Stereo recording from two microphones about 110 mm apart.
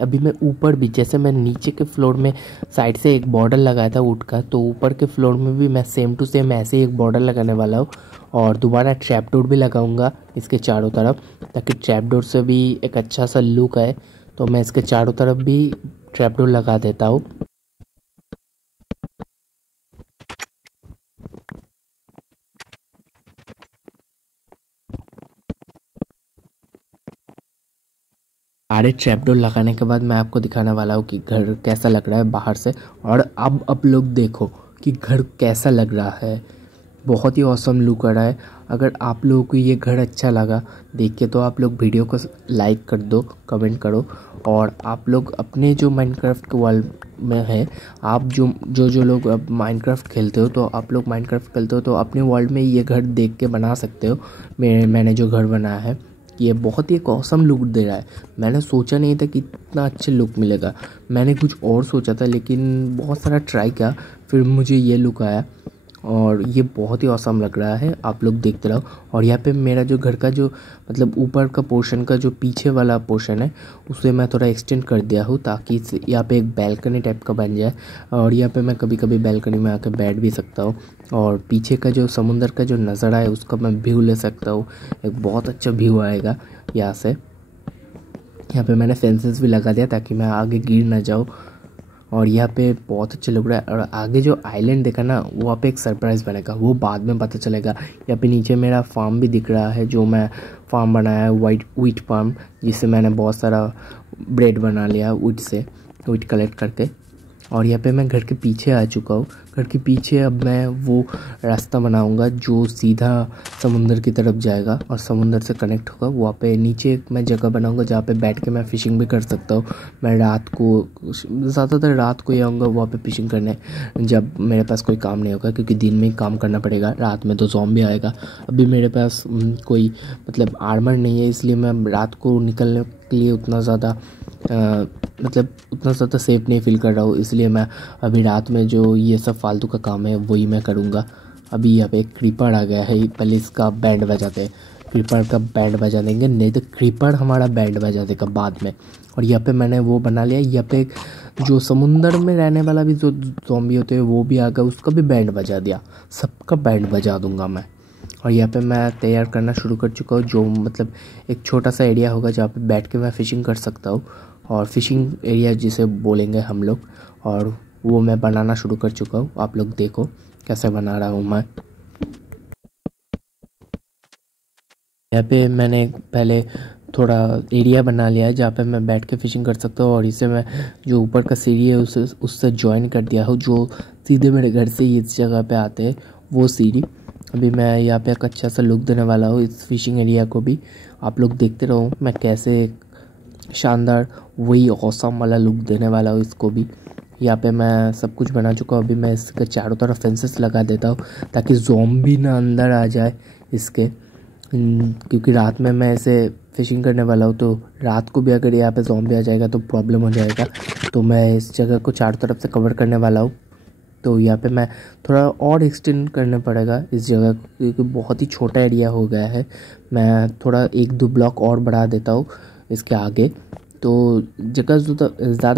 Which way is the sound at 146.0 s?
35° right (ahead or behind).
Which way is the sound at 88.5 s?
30° right (ahead or behind).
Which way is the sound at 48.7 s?
35° right (ahead or behind).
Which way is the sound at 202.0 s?
20° right (ahead or behind).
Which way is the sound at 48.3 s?
20° right (ahead or behind).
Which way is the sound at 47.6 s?
30° right (ahead or behind).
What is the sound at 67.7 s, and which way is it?
Speech, 25° right (ahead or behind).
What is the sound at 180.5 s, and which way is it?
Speech, 45° right (ahead or behind).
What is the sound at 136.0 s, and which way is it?
Speech, 40° right (ahead or behind).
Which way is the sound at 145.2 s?
Centre (ahead or behind).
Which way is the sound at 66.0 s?
15° right (ahead or behind).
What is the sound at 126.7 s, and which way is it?
Speech, 45° right (ahead or behind).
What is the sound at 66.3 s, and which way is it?
Speech, 30° right (ahead or behind).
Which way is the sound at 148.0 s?
50° right (ahead or behind).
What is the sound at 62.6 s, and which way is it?
Speech, 5° right (ahead or behind).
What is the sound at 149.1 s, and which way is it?
Speech, 35° right (ahead or behind).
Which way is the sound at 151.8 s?
20° right (ahead or behind).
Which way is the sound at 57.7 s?
35° right (ahead or behind).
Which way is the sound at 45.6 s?
40° right (ahead or behind).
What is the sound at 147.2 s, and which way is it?
Speech, 30° right (ahead or behind).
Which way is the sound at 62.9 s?
25° right (ahead or behind).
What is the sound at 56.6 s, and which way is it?
Speech, 25° right (ahead or behind).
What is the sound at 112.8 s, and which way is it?
Speech, 30° right (ahead or behind).